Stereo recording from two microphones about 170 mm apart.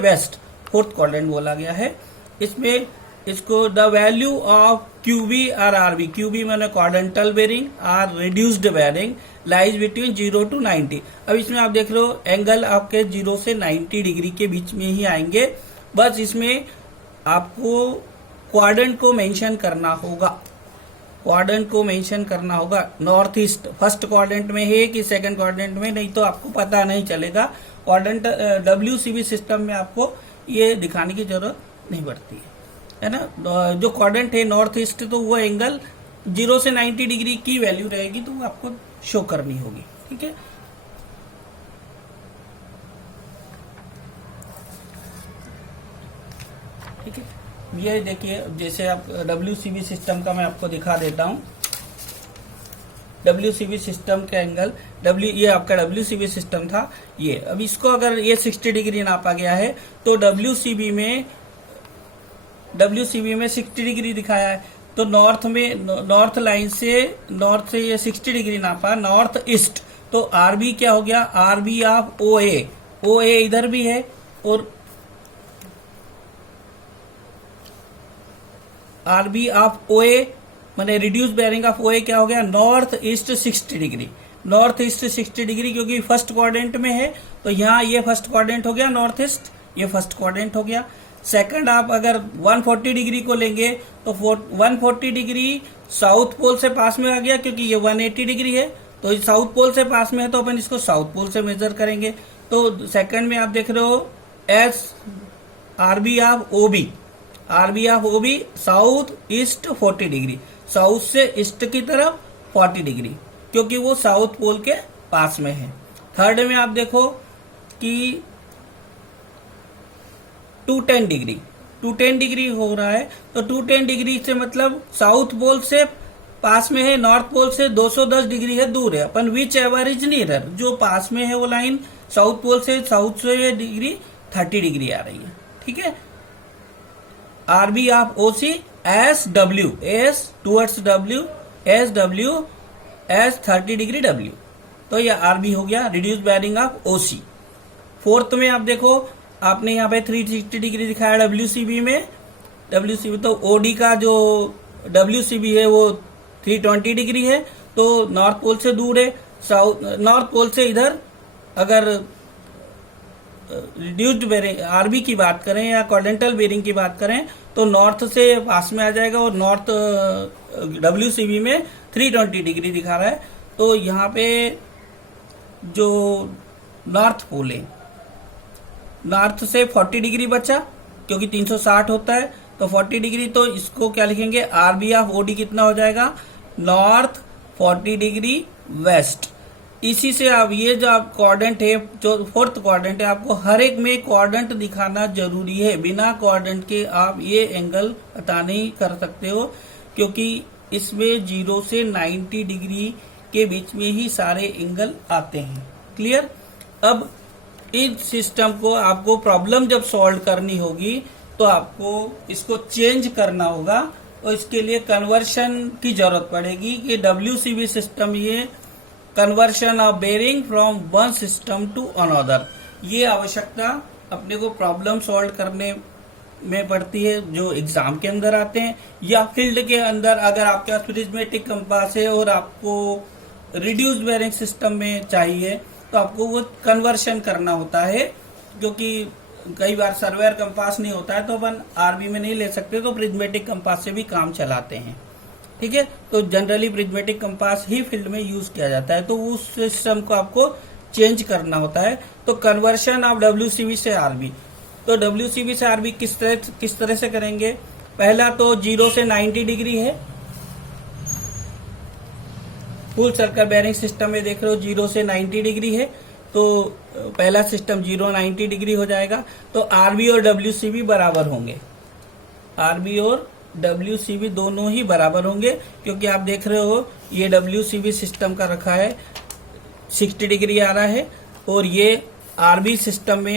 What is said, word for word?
Waste fourth quadrant बोला गया है। इसमें इसको द वैल्यू ऑफ क्यूबी और आरबी, क्यूबी माने क्वाड्रेंटल बेरिंग और reduced bearing lies between zero to ninety. अब इसमें आप देख लो एंगल आपके जीरो से नाइन्टी डिग्री के बीच में ही आएंगे। बस इसमें आपको क्वाड्रेंट को मेंशन करना होगा, क्वाड्रेंट को मेंशन करना होगा। नॉर्थ ईस्ट फर्स्ट क्वाड्रेंट में है कि सेकंड क्वाड्रेंट में, नहीं तो आपको पता नहीं चलेगा। क्वाड्रेंट डब्ल्यूसीबी सिस्टम में आपको ये दिखाने की जरूरत नहीं पड़ती है, है ना। जो क्वाड्रेंट है नॉर्थ ईस्ट, तो वो एंगल जीरो से नाइन्टी डिग्री की वैल्यू रहेगी, तो वो आपको शो करनी होगी, ठीक है। ठीक है, ये देखिए जैसे आप डब्ल्यूसीबी सिस्टम का मैं आपको दिखा देता हूं। डब्ल्यूसीबी सिस्टम का एंगल डब्ल्यू, ये आपका डब्ल्यूसीबी सिस्टम था ये। अब इसको अगर ये साठ डिग्री नापा गया है तो डब्ल्यूसीबी में डब्ल्यूसीबी में साठ डिग्री दिखाया है, तो नॉर्थ में नॉर्थ लाइन से नॉर्थ से ये साठ डिग्री नापा, नॉर्थ ईस्ट, तो आरबी क्या हो गया, आरबी ऑफ ओ ए, ओ ए इधर भी है और आरबी ऑफ ओ ए माने रिड्यूस बेरिंग ऑफ ओ ए क्या हो गया, नॉर्थ ईस्ट साठ डिग्री, नॉर्थ ईस्ट साठ डिग्री, क्योंकि फर्स्ट क्वाड्रेंट में है तो यहाँ ये फर्स्ट क्वाड्रेंट हो गया, नॉर्थ ईस्ट ये फर्स्ट क्वाड्रेंट हो गया। सेकंड आप अगर एक सौ चालीस डिग्री को लेंगे तो एक सौ चालीस डिग्री साउथ पोल से पास में आ गया, क्योंकि ये एक सौ अस्सी डिग्री है तो साउथ पोल से पास में है, तो अपन इसको साउथ पोल से मेजर करेंगे। तो सेकंड में आप देख रहे हो S RB of OB, RB of OB south east चालीस डिग्री, साउथ से ईस्ट की तरफ चालीस डिग्री, क्योंकि वो साउथ पोल के पास में है। थर्ड में आप देखो कि दो सौ दस डिग्री, दो सौ दस डिग्री हो रहा है, तो दो सौ दस डिग्री से मतलब साउथ पोल से पास में है, नॉर्थ पोल से दो सौ दस डिग्री है दूर है। अपन विच एवर इज नियरर, जो पास में है वो लाइन साउथ पोल से साउथ से डिग्री तीस डिग्री आ रही है, ठीक है। RB of OC S W, S towards W, S W S तीस डिग्री डब्ल्यू, तो ये आरबी हो गया, reduce bearing of OC. Fourth में आप देखो आपने यहाँ पे तीन सौ साठ डिग्री दिखाया डब्ल्यूसीबी में, डब्ल्यूसीबी तो ओडी का जो डब्ल्यूसीबी है वो तीन सौ बीस डिग्री है, तो नॉर्थ पोल से दूर है, साउथ नॉर्थ पोल से इधर अगर रिड्यूस्ड बेरिंग आरबी की बात करें या क्वाड्रेंटल बेरिंग की बात करें तो नॉर्थ से पास में आ जाएगा, और नॉर्थ डब्ल्यूसीबी में तीन सौ बीस डिग्री दिखा रहा है। तो यहाँ पे जो नॉर्थ पोल है, नॉर्थ से चालीस डिग्री बचा, क्योंकि तीन सौ साठ होता है तो चालीस डिग्री, तो इसको क्या लिखेंगे, आरबी ऑफ ओडी कितना हो जाएगा, नॉर्थ चालीस डिग्री वेस्ट। इसी से आप ये जो आप क्वाड्रेंट है, जो फोर्थ क्वाड्रेंट है, आपको हर एक में क्वाड्रेंट दिखाना जरूरी है। बिना क्वाड्रेंट के आप ये एंगल पता नहीं कर सकते हो, क्योंकि इसमें जीरो से नब्बे डिग्री के बीच में ही सारे एंगल आते हैं। क्लियर। अब इस सिस्टम को आपको प्रॉब्लम जब सॉल्व करनी होगी तो आपको इसको चेंज करना होगा, और इसके लिए कन्वर्शन की जरूरत पड़ेगी कि डब्ल्यूसीबी सिस्टम, ये conversion of bearing from one system to another, ये आवश्यकता अपने को प्रॉब्लम सॉल्व करने में पड़ती है जो एग्जाम के अंदर आते हैं, या फील्ड के अंदर अगर आपके पास प्रिज्मेटिक कंपास है और आपको रिड्यूस्ड बेरिंग सिस्टम में चाहिए तो आपको वो कन्वर्शन करना होता है, क्योंकि कई बार सर्वेयर कंपास नहीं होता है तो अपन आरबी में नहीं ले सकते, तो प्रिज्मेटिक कंपास से भी काम चलाते हैं। ठीक है, तो जनरली प्रिज्मेटिक कंपास ही फील्ड में यूज किया जाता है, तो उस सिस्टम को आपको चेंज करना होता है। तो कन्वर्शन ऑफ डब्ल्यूसीबी से आरबी, तो डब्ल्यूसीबी से आरबी किस तरह किस तरह से करेंगे। पहला तो जीरो से नब्बे डिग्री है, फुल सर्कल बेरिंग सिस्टम में देख रहे हो जीरो से नब्बे डिग्री है, तो पहला सिस्टम जीरो नब्बे डिग्री हो जाएगा। तो आरबी और डब्ल्यूसीबी बराबर होंगे, आरबी और डब्ल्यूसीबी दोनों ही बराबर होंगे, क्योंकि आप देख रहे हो ये डब्ल्यूसीबी सिस्टम का रखा है साठ डिग्री आ रहा है, और ये आरबी सिस्टम में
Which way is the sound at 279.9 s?
70° right (ahead or behind).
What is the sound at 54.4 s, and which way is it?
Speech, 60° right (ahead or behind).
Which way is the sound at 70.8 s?
60° right (ahead or behind).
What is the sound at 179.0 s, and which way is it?
Speech, 70° right (ahead or behind).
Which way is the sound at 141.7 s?
75° right (ahead or behind).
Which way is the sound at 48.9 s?
55° right (ahead or behind).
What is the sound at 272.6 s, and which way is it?
Speech, 55° right (ahead or behind).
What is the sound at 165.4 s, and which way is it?
Speech, 70° right (ahead or behind).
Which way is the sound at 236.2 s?
65° right (ahead or behind).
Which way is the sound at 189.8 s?
65° right (ahead or behind).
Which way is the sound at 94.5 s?
65° right (ahead or behind).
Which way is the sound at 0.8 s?
70° right (ahead or behind).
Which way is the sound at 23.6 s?
70° right (ahead or behind).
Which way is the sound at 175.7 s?
65° right (ahead or behind).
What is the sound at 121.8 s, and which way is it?
Speech, 70° right (ahead or behind).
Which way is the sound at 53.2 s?
45° right (ahead or behind).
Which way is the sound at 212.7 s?
60° right (ahead or behind).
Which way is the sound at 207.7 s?
65° right (ahead or behind).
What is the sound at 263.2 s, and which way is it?
Speech, 55° right (ahead or behind).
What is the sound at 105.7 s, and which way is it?
Speech, 65° right (ahead or behind).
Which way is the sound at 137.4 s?
70° right (ahead or behind).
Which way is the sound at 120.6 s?
60° right (ahead or behind).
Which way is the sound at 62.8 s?
65° right (ahead or behind).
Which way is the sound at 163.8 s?
65° right (ahead or behind).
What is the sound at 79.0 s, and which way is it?
Speech, 60° right (ahead or behind).